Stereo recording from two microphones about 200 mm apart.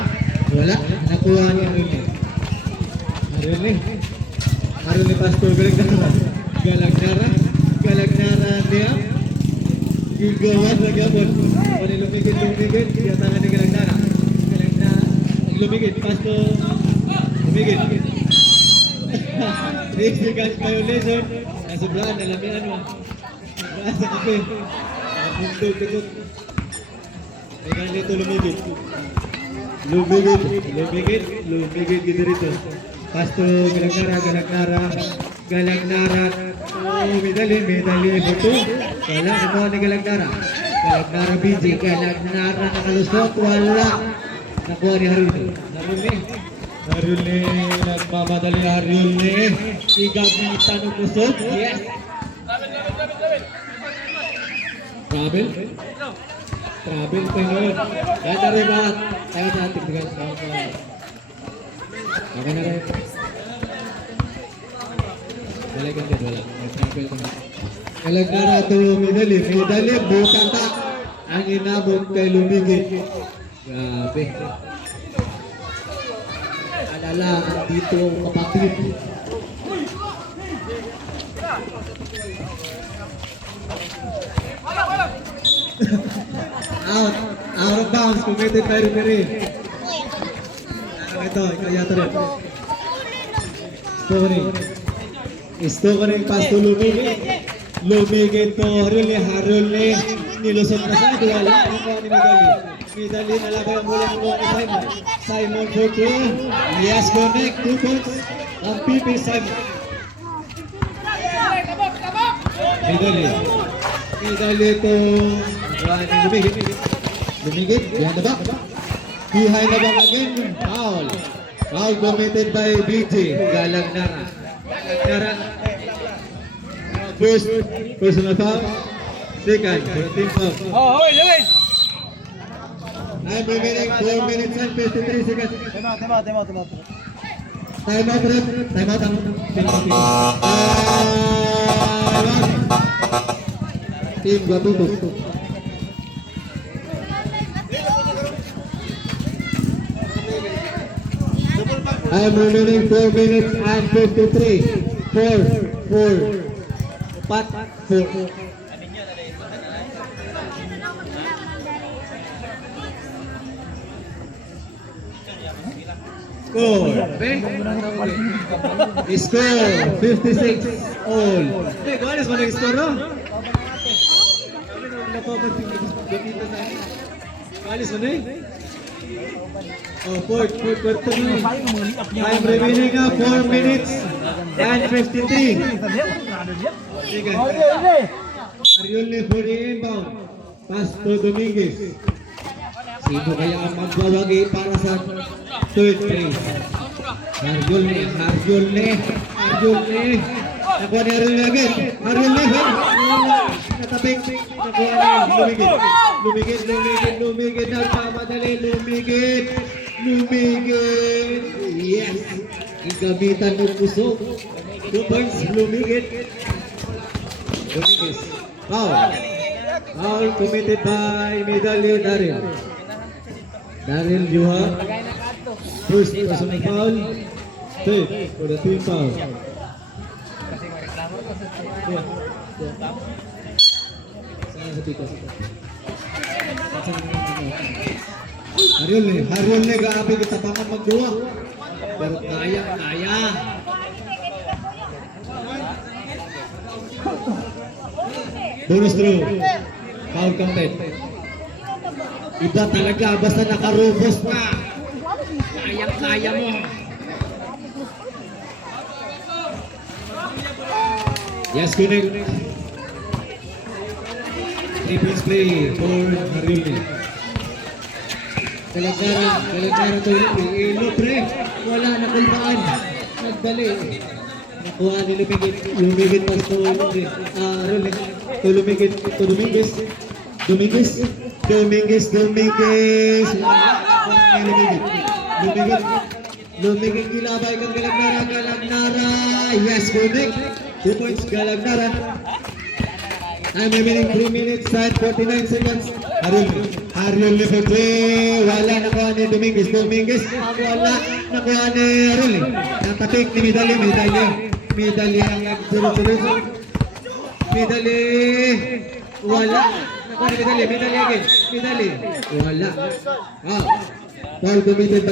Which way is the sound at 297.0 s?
40° right (ahead or behind).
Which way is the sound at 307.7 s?
50° left (ahead or behind).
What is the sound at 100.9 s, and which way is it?
Speech, 55° right (ahead or behind).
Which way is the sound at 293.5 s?
35° left (ahead or behind).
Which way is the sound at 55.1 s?
35° right (ahead or behind).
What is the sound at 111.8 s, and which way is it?
Children playing, centre (ahead or behind).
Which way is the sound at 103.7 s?
35° right (ahead or behind).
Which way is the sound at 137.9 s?
35° right (ahead or behind).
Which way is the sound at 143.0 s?
5° left (ahead or behind).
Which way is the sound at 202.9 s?
25° right (ahead or behind).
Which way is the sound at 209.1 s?
40° left (ahead or behind).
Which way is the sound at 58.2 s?
35° right (ahead or behind).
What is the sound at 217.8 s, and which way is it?
Speech, 55° right (ahead or behind).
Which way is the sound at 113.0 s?
35° right (ahead or behind).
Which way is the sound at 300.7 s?
40° right (ahead or behind).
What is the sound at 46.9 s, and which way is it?
Run, 5° left (ahead or behind).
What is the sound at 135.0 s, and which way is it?
A man's voice, 45° right (ahead or behind).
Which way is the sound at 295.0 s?
15° right (ahead or behind).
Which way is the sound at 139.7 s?
25° right (ahead or behind).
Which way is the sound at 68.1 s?
35° left (ahead or behind).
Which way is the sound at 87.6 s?
60° left (ahead or behind).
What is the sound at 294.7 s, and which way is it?
Speech, 5° left (ahead or behind).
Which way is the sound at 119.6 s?
40° right (ahead or behind).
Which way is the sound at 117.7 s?
20° right (ahead or behind).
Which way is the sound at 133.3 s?
45° right (ahead or behind).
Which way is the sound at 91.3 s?
60° left (ahead or behind).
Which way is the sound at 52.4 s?
60° right (ahead or behind).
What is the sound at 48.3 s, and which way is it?
Speech, 30° right (ahead or behind).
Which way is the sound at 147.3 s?
60° right (ahead or behind).